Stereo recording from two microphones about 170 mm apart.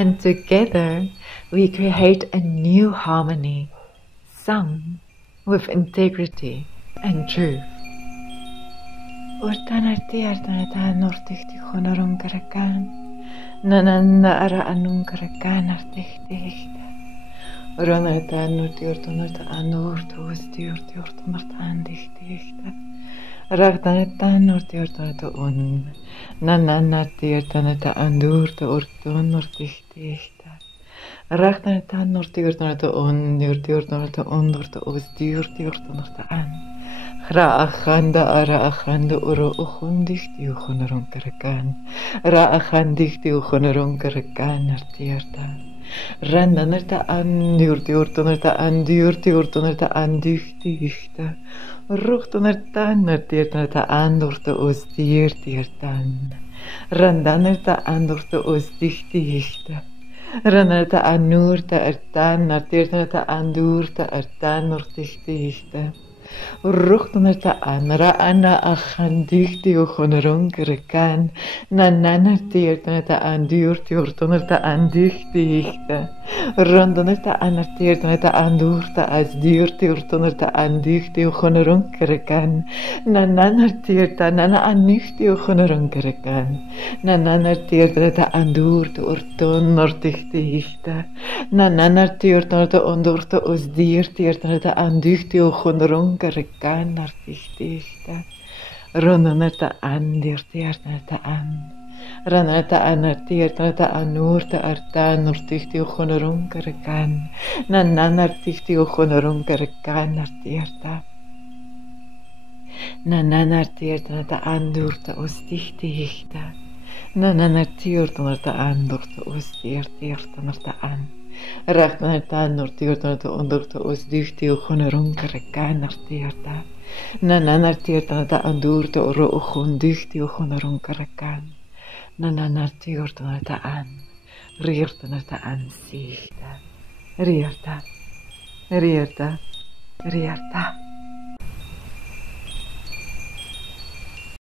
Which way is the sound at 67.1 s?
55° left (ahead or behind).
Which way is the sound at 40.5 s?
25° left (ahead or behind).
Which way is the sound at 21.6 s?
20° left (ahead or behind).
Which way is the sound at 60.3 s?
15° right (ahead or behind).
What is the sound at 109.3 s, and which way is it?
Speech, 45° left (ahead or behind).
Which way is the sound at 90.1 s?
15° right (ahead or behind).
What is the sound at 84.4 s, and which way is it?
Speech, 25° left (ahead or behind).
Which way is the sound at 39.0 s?
35° left (ahead or behind).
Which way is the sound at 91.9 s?
60° left (ahead or behind).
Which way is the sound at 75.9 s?
40° left (ahead or behind).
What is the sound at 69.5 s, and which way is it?
Speech, 25° left (ahead or behind).